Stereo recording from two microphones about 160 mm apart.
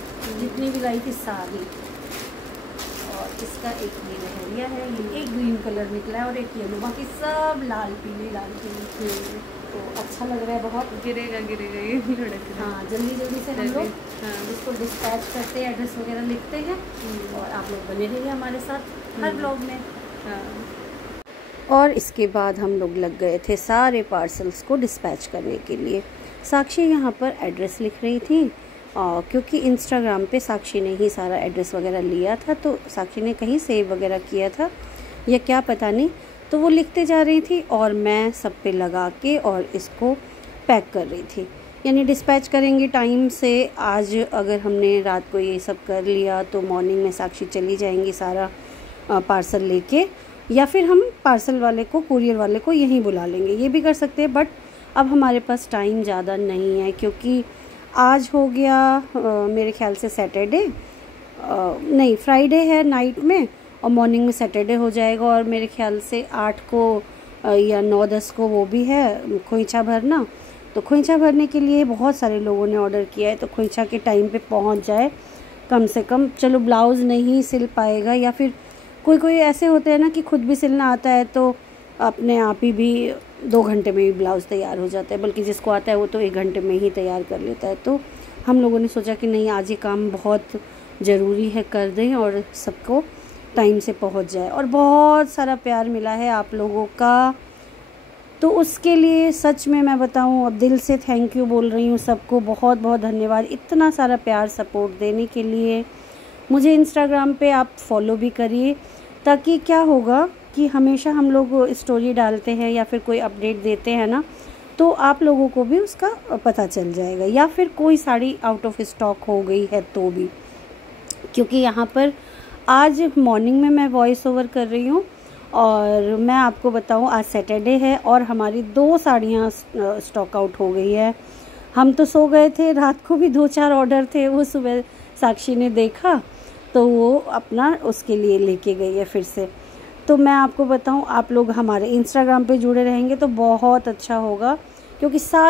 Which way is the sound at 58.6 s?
20° left (ahead or behind).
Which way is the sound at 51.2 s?
25° left (ahead or behind).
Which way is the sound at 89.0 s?
5° left (ahead or behind).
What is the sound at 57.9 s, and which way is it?
A woman's voice, 25° left (ahead or behind).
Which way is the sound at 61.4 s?
15° left (ahead or behind).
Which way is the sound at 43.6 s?
20° left (ahead or behind).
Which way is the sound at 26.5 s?
15° left (ahead or behind).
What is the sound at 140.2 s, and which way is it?
A woman's voice, 10° left (ahead or behind).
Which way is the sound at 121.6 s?
Centre (ahead or behind).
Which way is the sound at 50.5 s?
15° left (ahead or behind).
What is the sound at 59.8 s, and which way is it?
A woman's voice, 20° left (ahead or behind).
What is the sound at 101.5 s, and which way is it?
A woman's voice, 5° left (ahead or behind).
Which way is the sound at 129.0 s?
10° left (ahead or behind).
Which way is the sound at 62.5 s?
20° left (ahead or behind).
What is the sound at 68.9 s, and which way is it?
Speech, 20° left (ahead or behind).